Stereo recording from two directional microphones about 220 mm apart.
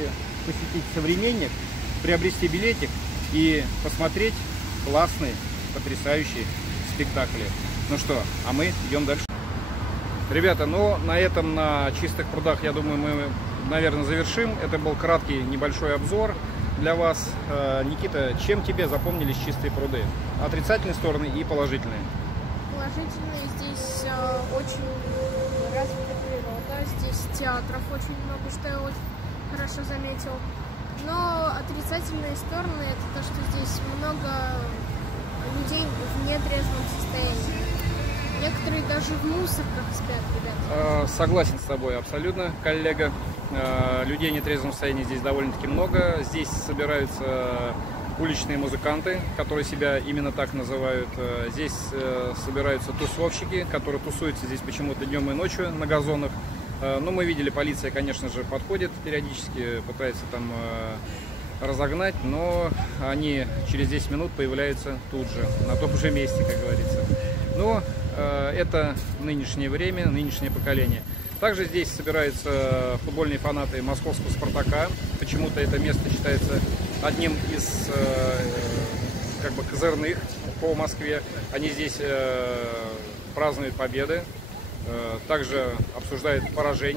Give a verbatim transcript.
посетить «Современник», приобрести билетик и посмотреть классные, потрясающие спектакли. Ну что, а мы идем дальше. Ребята, ну на этом, на Чистых прудах, я думаю, мы, наверное, завершим. Это был краткий небольшой обзор для вас. Никита, чем тебе запомнились Чистые пруды? Отрицательные стороны и положительные. Положительные: здесь э, очень развита природа, здесь театров очень много, что я очень хорошо заметил. Но отрицательные стороны — это то, что здесь много людей в нетрезвом состоянии. Некоторые даже в мусорках спят, ребята. Согласен с тобой абсолютно, коллега. Людей в нетрезвом состоянии здесь довольно-таки много. Здесь собираются уличные музыканты, которые себя именно так называют. Здесь собираются тусовщики, которые тусуются здесь почему-то днем и ночью на газонах. Ну, мы видели, полиция, конечно же, подходит периодически, пытается там разогнать, но они через десять минут появляются тут же, на том же месте, как говорится. Но э, это нынешнее время, нынешнее поколение. Также здесь собираются футбольные фанаты московского «Спартака». Почему-то это место считается одним из э, как бы козырных по Москве. Они здесь э, празднуют победы, э, также обсуждают поражения.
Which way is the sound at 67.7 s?
5° right (ahead or behind).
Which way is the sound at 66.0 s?
5° right (ahead or behind).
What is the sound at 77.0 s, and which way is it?
Speech, 5° right (ahead or behind).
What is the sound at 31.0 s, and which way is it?
Speech, 15° left (ahead or behind).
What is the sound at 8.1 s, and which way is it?
Speech, 5° right (ahead or behind).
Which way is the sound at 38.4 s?
15° left (ahead or behind).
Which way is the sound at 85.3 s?
5° right (ahead or behind).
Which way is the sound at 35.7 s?
10° left (ahead or behind).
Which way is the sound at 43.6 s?
Centre (ahead or behind).